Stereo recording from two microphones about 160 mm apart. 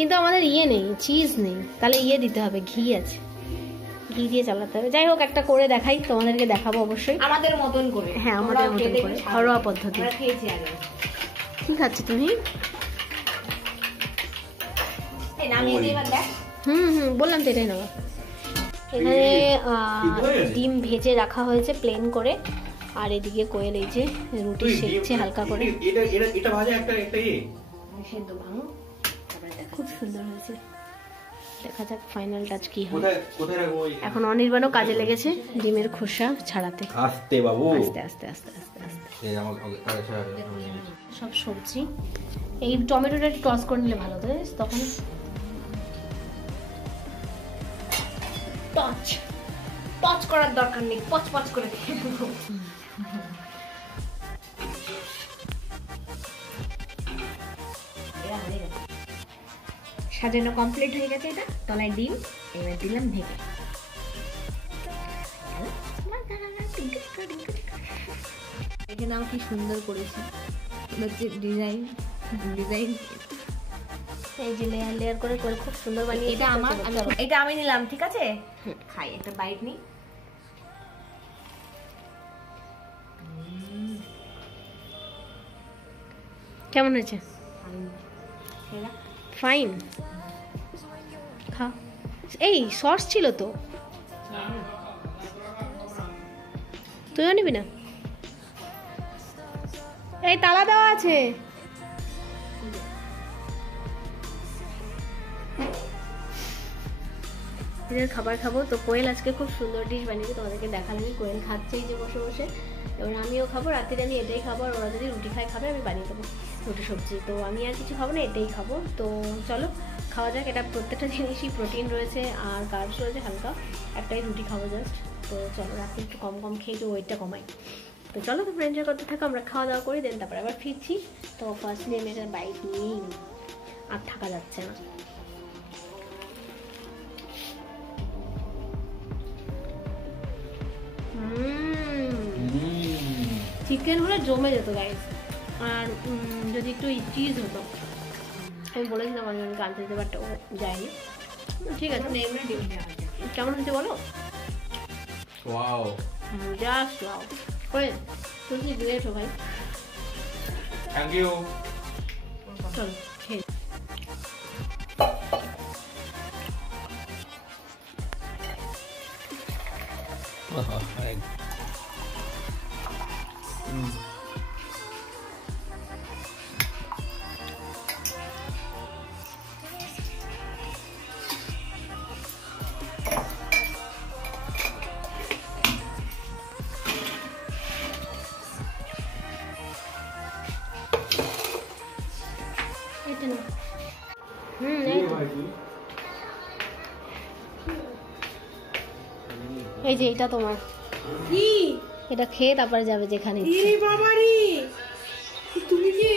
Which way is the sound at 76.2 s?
30° right (ahead or behind).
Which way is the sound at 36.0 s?
Centre (ahead or behind).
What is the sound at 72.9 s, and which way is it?
Music, centre (ahead or behind).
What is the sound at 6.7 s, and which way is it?
A woman's voice, centre (ahead or behind).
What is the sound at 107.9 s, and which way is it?
Speech, 10° left (ahead or behind).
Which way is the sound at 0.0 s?
15° left (ahead or behind).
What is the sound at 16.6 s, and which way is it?
A child's voice, 25° left (ahead or behind).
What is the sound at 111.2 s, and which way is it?
A woman's voice, 20° left (ahead or behind).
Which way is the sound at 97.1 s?
Centre (ahead or behind).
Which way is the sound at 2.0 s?
Centre (ahead or behind).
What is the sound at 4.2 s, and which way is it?
A woman's voice, 5° left (ahead or behind).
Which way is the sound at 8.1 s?
15° left (ahead or behind).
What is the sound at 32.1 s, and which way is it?
A woman's voice, 10° left (ahead or behind).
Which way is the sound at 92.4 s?
5° left (ahead or behind).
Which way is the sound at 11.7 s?
15° left (ahead or behind).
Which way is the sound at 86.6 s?
5° left (ahead or behind).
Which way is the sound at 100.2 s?
5° right (ahead or behind).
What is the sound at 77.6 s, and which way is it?
A woman's voice, 10° right (ahead or behind).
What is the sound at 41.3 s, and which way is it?
A woman's voice, centre (ahead or behind).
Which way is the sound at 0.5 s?
30° left (ahead or behind).